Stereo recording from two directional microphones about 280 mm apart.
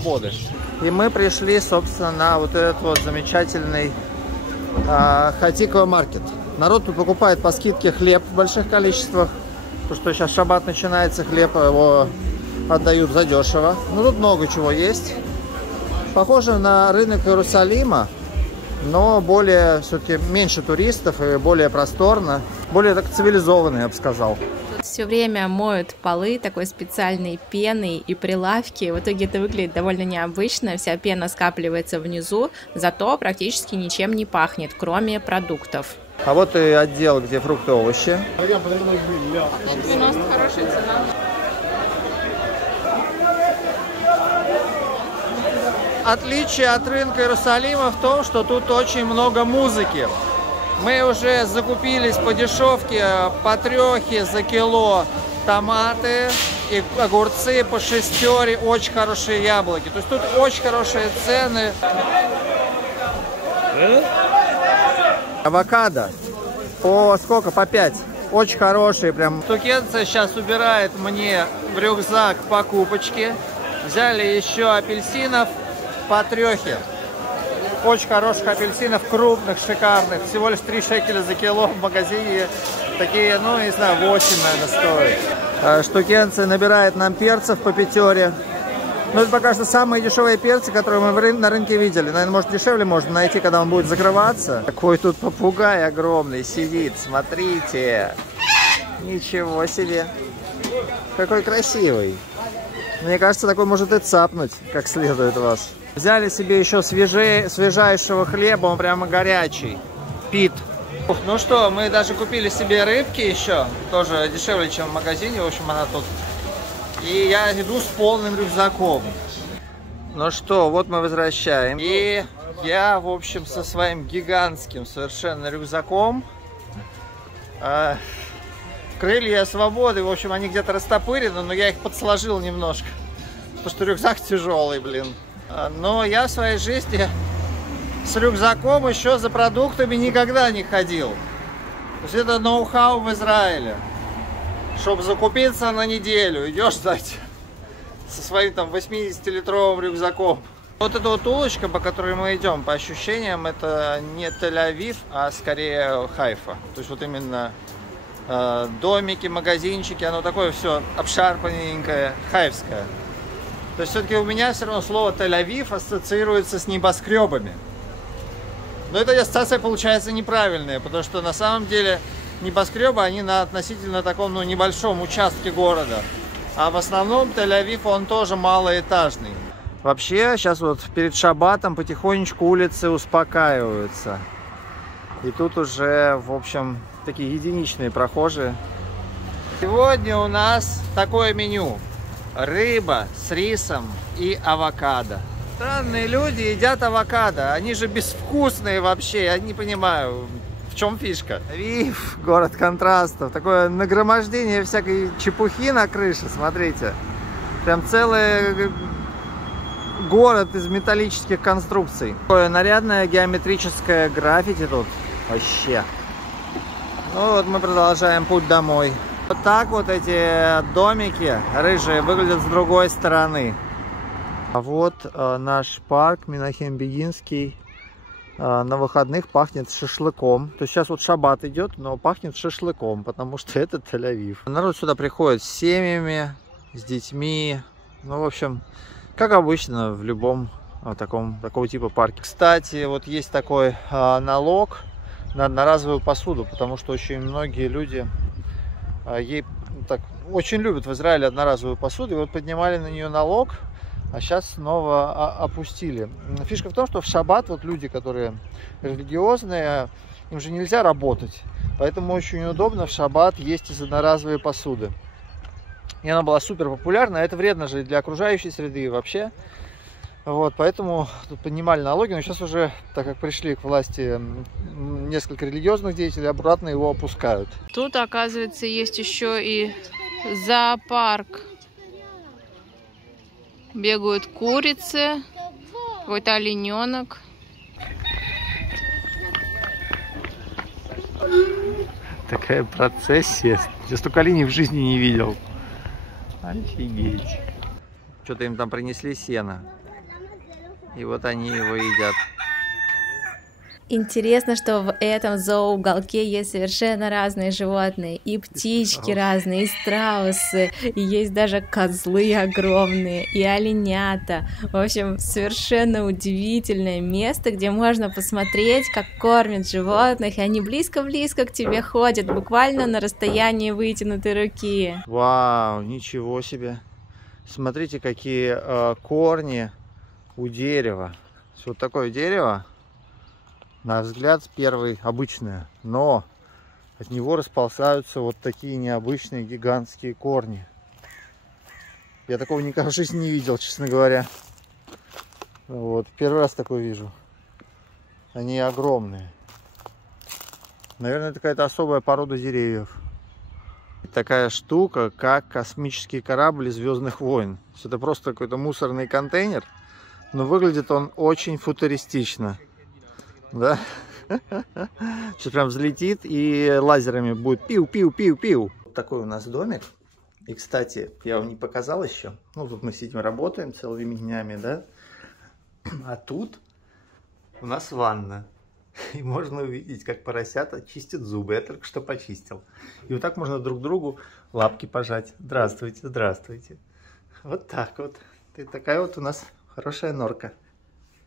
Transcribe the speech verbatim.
И мы пришли, собственно, на вот этот вот замечательный э, Хатиковый маркет. Народ тут покупает по скидке хлеб в больших количествах, потому что сейчас шаббат начинается, хлеб его отдают задешево. Ну тут много чего есть. Похоже на рынок Иерусалима, но более, все-таки меньше туристов и более просторно, более так цивилизованно, я бы сказал. Все время моют полы такой специальной пеной и прилавки. В итоге это выглядит довольно необычно. Вся пена скапливается внизу, зато практически ничем не пахнет, кроме продуктов. А вот и отдел, где фрукты и овощи. девяносто хорошая цена. Отличие от рынка Иерусалима в том, что тут очень много музыки. Мы уже закупились по дешевке по трехе за кило томаты и огурцы, по шестере очень хорошие яблоки. То есть тут очень хорошие цены. Авокадо по сколько? По пять. Очень хорошие прям. Тукенция сейчас убирает мне в рюкзак покупочки. Взяли еще апельсинов по трехе. Очень хороших апельсинов, крупных, шикарных. Всего лишь три шекеля за кило в магазине. Такие, ну, не знаю, восемь, наверное, стоит. Штукенция набирает нам перцев по пятере. Ну, это пока что самые дешевые перцы, которые мы на рынке видели. Наверное, может, дешевле можно найти, когда он будет закрываться. Какой тут попугай огромный сидит, смотрите. Ничего себе. Какой красивый. Мне кажется, такой может и цапнуть, как следует вас. Взяли себе еще свежей, свежайшего хлеба, он прямо горячий. Пит. Ну что, мы даже купили себе рыбки еще. Тоже дешевле, чем в магазине. В общем, она тут. И я иду с полным рюкзаком. Ну что, вот мы возвращаем. И я, в общем, со своим гигантским совершенно рюкзаком. Э, крылья свободы, в общем, они где-то растопырены, но я их подсложил немножко. Потому что рюкзак тяжелый, блин. Но я в своей жизни с рюкзаком еще за продуктами никогда не ходил. То есть это ноу-хау в Израиле. Чтобы закупиться на неделю, идешь, знаете, со своим там восьмидесятилитровым рюкзаком. Вот эта вот улочка, по которой мы идем, по ощущениям, это не Тель-Авив, а скорее Хайфа. То есть вот именно э, домики, магазинчики, оно такое все обшарпанненькое, хайфское. То есть все-таки у меня все равно слово Тель-Авив ассоциируется с небоскребами. Но эта ассоциация получается неправильная, потому что на самом деле небоскребы, они на относительно таком, ну, небольшом участке города. А в основном Тель-Авив, он тоже малоэтажный. Вообще, сейчас вот перед шаббатом потихонечку улицы успокаиваются. И тут уже, в общем, такие единичные прохожие. Сегодня у нас такое меню. Рыба с рисом и авокадо. Странные люди едят авокадо. Они же безвкусные вообще, я не понимаю. В чем фишка? Риф, город контрастов. Такое нагромождение всякой чепухи на крыше, смотрите. Прям целый город из металлических конструкций. Такое нарядное геометрическое граффити тут. Вообще. Ну вот мы продолжаем путь домой. Вот так вот эти домики рыжие выглядят с другой стороны. А вот э, наш парк Менахем-Бегинский. Э, на выходных пахнет шашлыком. То есть сейчас вот шаббат идет, но пахнет шашлыком, потому что это Тель-Авив. Народ сюда приходит с семьями, с детьми. Ну, в общем, как обычно в любом вот таком, такого типа парке. Кстати, вот есть такой э, налог на одноразовую посуду, потому что очень многие люди э, ей так очень любят в Израиле одноразовую посуду. И вот поднимали на нее налог. А сейчас снова опустили. Фишка в том, что в шаббат вот люди, которые религиозные, им же нельзя работать. Поэтому очень удобно в шаббат есть из одноразовой посуды. И она была супер популярна. Это вредно же для окружающей среды и вообще. Вот, поэтому тут поднимали налоги. Но сейчас уже, так как пришли к власти несколько религиозных деятелей, обратно его опускают. Тут, оказывается, есть еще и зоопарк. Бегают курицы, какой-то олененок. Такая процессия. Я столько оленей в жизни не видел. Офигеть. Что-то им там принесли сено. И вот они его едят. Интересно, что в этом зооуголке есть совершенно разные животные. И птички разные, и страусы, и есть даже козлы огромные, и оленята. В общем, совершенно удивительное место, где можно посмотреть, как кормят животных, и они близко-близко к тебе ходят, буквально на расстоянии вытянутой руки. Вау, ничего себе! Смотрите, какие э, корни у дерева. Вот такое дерево. На взгляд первый обычное, но от него расползаются вот такие необычные гигантские корни. Я такого никогда в жизни не видел, честно говоря. Вот, первый раз такое вижу. Они огромные. Наверное, это какая-то особая порода деревьев. Такая штука, как космический корабль из «Звездных войн». Это просто какой-то мусорный контейнер, но выглядит он очень футуристично. Да? Сейчас прям взлетит и лазерами будет пиу-пиу-пиу-пиу. Такой у нас домик. И, кстати, я вам не показал еще. Ну, тут мы сидим, работаем целыми днями, да? А тут у нас ванна. И можно увидеть, как поросята чистят зубы. Я только что почистил. И вот так можно друг другу лапки пожать. Здравствуйте, здравствуйте. Вот так вот. И такая вот у нас хорошая норка.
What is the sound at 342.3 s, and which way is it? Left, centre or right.
Speech, centre.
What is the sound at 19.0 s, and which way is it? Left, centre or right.
Speech, centre.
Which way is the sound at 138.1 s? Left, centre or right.
Centre.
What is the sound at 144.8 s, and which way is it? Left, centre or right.
Speech, centre.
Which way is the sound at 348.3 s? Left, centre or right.
Centre.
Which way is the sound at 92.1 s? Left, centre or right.
Centre.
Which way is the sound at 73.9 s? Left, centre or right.
Centre.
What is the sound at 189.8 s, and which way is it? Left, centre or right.
Speech, centre.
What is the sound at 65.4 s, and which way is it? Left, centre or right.
Speech, centre.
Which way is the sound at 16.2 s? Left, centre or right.
Centre.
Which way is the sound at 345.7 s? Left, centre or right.
Centre.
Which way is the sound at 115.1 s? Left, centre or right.
Centre.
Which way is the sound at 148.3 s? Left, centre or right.
Centre.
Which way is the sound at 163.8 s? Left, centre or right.
Centre.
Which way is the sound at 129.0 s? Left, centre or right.
Centre.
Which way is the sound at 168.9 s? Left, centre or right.
Centre.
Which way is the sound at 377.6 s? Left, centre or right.
Centre.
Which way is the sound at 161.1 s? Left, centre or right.
Centre.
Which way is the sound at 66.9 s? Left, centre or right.
Centre.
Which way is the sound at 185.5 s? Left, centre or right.
Centre.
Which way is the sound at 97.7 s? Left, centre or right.
Centre.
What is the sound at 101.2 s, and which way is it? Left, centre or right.
Speech, centre.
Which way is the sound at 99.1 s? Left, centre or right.
Centre.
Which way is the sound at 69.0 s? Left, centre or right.
Centre.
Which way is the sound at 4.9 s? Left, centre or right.
Centre.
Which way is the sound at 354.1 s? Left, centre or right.
Centre.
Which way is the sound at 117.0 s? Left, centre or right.
Centre.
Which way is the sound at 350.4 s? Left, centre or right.
Centre.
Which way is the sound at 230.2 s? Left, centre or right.
Centre.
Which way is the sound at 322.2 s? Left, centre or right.
Centre.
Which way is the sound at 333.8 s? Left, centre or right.
Centre.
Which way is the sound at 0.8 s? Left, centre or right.
Centre.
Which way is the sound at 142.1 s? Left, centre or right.
Centre.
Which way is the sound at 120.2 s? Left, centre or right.
Centre.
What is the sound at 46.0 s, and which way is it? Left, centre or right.
Speech, centre.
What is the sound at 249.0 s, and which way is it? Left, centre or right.
Speech, centre.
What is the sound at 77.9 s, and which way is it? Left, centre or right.
Speech, centre.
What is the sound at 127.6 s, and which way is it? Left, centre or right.
Speech, centre.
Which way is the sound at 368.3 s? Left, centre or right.
Centre.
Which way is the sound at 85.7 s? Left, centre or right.
Centre.